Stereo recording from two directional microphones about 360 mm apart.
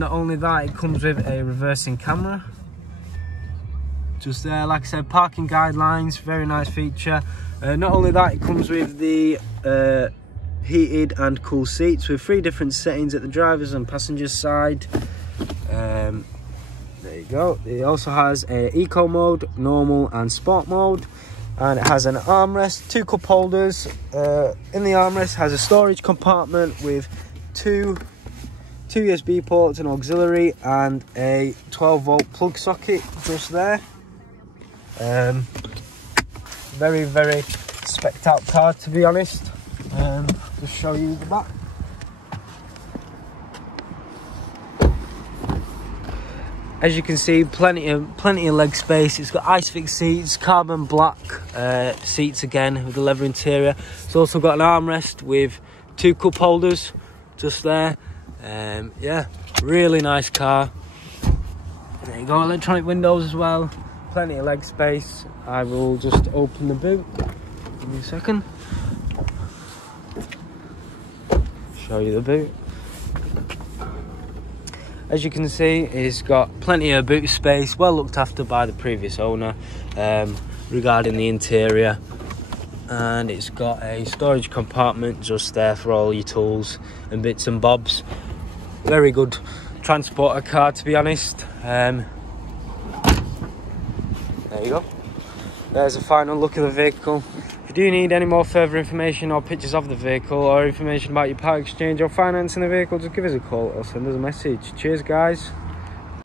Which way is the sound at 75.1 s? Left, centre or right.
Centre.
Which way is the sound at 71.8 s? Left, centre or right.
Centre.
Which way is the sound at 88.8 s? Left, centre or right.
Centre.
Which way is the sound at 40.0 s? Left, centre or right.
Centre.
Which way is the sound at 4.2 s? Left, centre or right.
Centre.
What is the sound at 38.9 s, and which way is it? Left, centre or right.
Speech, centre.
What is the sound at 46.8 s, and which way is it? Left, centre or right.
Speech, centre.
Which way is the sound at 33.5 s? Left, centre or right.
Centre.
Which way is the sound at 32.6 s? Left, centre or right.
Centre.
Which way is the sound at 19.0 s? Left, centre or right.
Centre.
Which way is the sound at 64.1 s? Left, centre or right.
Centre.